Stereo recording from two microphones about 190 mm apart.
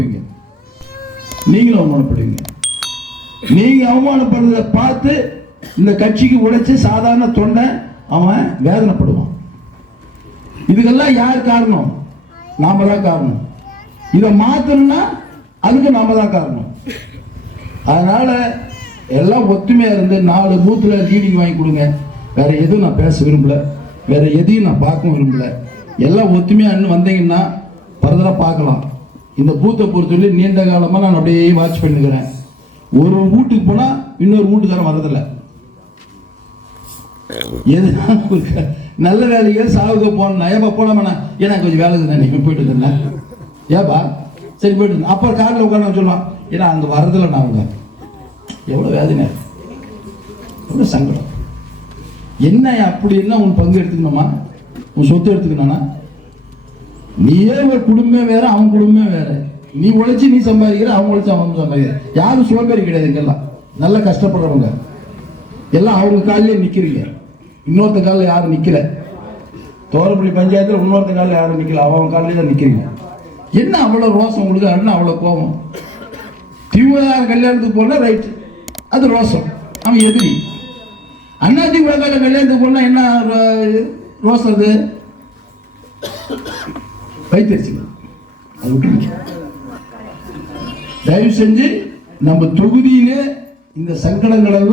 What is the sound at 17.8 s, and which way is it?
A man's voice, 45° right (ahead or behind).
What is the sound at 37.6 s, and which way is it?
A man's voice, 35° right (ahead or behind).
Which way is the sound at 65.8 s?
40° right (ahead or behind).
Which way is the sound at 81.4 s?
45° right (ahead or behind).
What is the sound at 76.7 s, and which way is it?
A man's voice, 45° right (ahead or behind).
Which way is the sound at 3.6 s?
45° right (ahead or behind).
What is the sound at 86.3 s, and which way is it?
Cough, 35° left (ahead or behind).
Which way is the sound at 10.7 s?
40° right (ahead or behind).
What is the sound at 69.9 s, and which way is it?
A man's voice, 45° right (ahead or behind).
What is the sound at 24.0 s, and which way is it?
A man's voice, 45° right (ahead or behind).